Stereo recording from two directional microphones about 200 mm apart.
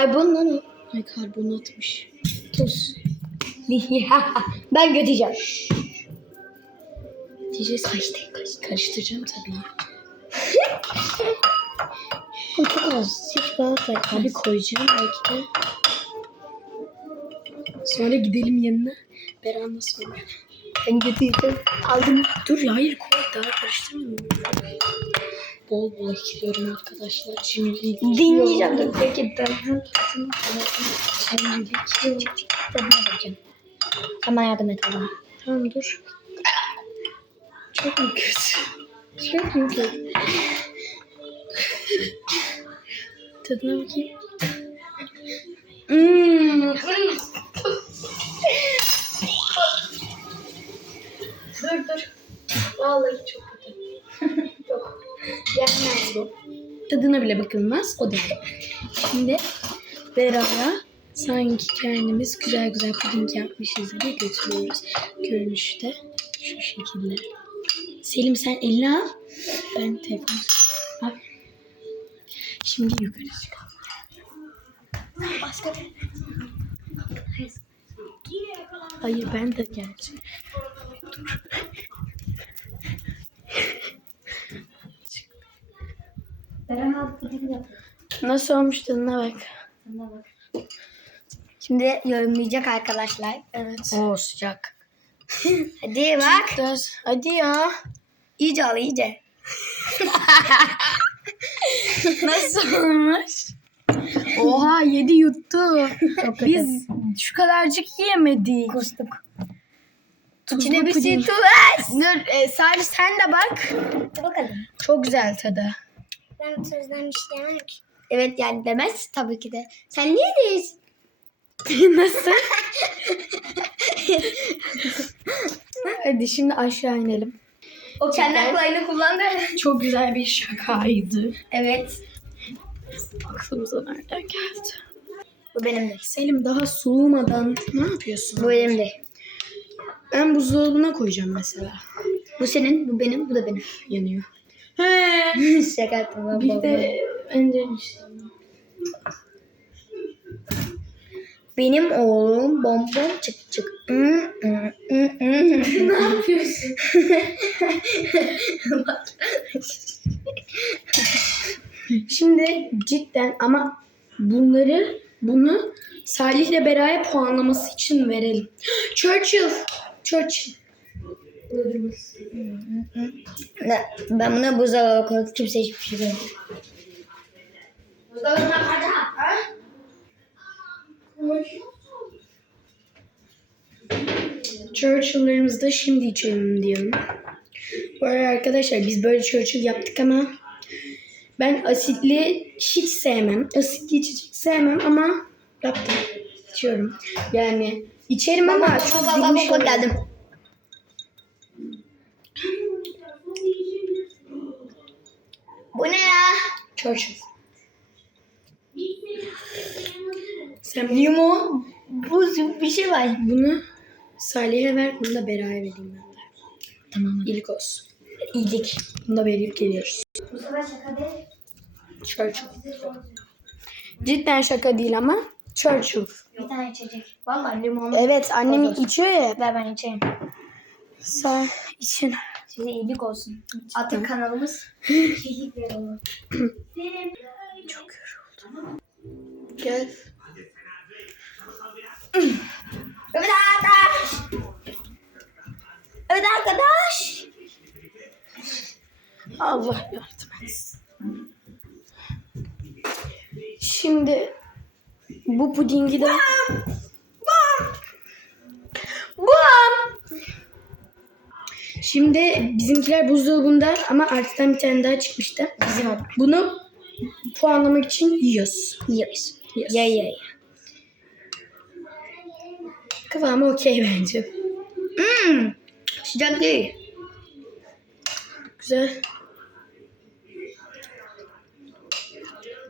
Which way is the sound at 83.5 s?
10° left (ahead or behind).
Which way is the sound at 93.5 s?
15° left (ahead or behind).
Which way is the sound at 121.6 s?
5° left (ahead or behind).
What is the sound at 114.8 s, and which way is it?
A woman's voice, 60° left (ahead or behind).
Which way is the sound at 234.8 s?
15° left (ahead or behind).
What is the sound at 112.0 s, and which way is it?
Speech, 15° left (ahead or behind).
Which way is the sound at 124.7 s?
Centre (ahead or behind).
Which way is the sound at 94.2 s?
10° left (ahead or behind).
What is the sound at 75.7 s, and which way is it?
Speech, 20° left (ahead or behind).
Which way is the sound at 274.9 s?
Centre (ahead or behind).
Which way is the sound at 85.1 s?
5° left (ahead or behind).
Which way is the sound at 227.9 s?
15° left (ahead or behind).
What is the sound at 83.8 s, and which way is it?
Dog, 15° left (ahead or behind).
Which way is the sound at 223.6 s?
5° left (ahead or behind).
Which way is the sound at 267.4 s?
5° left (ahead or behind).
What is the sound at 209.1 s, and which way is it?
Bathtub, centre (ahead or behind).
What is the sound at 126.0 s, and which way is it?
Speech, 10° left (ahead or behind).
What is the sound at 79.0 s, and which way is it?
Speech, 5° left (ahead or behind).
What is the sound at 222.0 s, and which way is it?
A woman's voice, 5° left (ahead or behind).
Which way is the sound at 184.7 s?
5° left (ahead or behind).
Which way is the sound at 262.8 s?
10° left (ahead or behind).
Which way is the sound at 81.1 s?
5° left (ahead or behind).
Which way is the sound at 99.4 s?
15° left (ahead or behind).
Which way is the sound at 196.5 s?
10° left (ahead or behind).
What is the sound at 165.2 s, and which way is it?
Speech, 5° left (ahead or behind).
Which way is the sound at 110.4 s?
5° left (ahead or behind).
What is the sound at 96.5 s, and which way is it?
A woman's voice, 25° left (ahead or behind).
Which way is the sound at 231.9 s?
10° left (ahead or behind).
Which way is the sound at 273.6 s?
10° left (ahead or behind).